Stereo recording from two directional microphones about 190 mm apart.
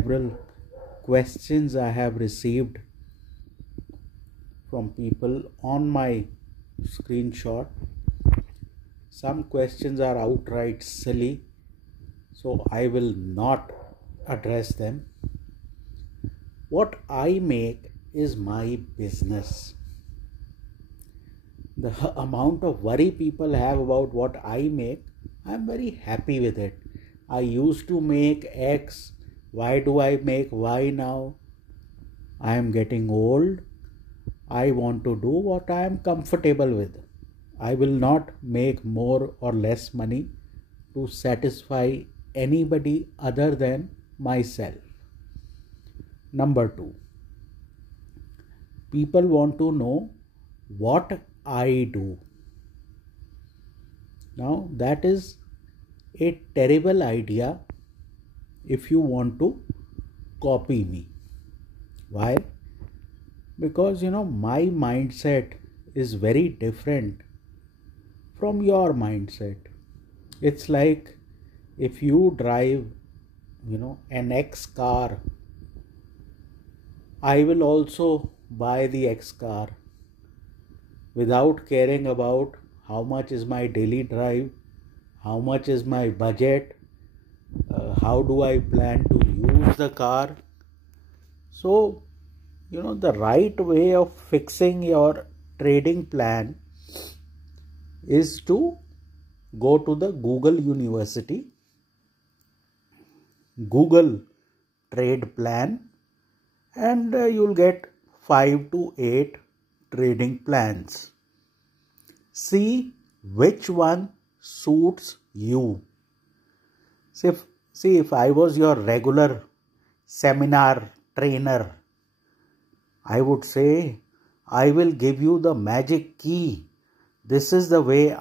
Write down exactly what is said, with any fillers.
Several questions I have received from people on my screenshot. Some questions are outright silly, so I will not address them. What I make is my business. The amount of worry people have about what I make, I'm very happy with it. I used to make X. Why do I make Y now? I am getting old. I want to do what I am comfortable with. I will not make more or less money to satisfy anybody other than myself. Number two, people want to know what I do. Now that is a terrible idea if you want to copy me. Why? Because you know my mindset is very different from your mindset. It's like if you drive, you know, an X car, I will also buy the X car without caring about how much is my daily drive, how much is my budget, uh, how do I plan to use the car. So, you know, the right way of fixing your trading plan is to go to the Google University, Google trade plan, and uh, you'll get five to eight trading plans. See which one suits you. See if, see if I was your regular seminar trainer, I would say I will give you the magic key. This is the way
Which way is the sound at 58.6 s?
30° left (ahead or behind).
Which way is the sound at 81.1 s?
25° left (ahead or behind).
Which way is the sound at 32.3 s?
30° left (ahead or behind).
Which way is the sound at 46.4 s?
30° left (ahead or behind).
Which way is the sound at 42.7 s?
30° left (ahead or behind).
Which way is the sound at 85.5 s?
25° left (ahead or behind).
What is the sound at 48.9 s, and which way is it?
Speech, 30° left (ahead or behind).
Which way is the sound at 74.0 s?
25° left (ahead or behind).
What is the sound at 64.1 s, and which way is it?
Speech, 25° left (ahead or behind).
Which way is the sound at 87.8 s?
20° left (ahead or behind).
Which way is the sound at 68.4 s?
25° left (ahead or behind).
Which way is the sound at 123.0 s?
15° left (ahead or behind).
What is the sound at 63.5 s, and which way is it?
Speech, 30° left (ahead or behind).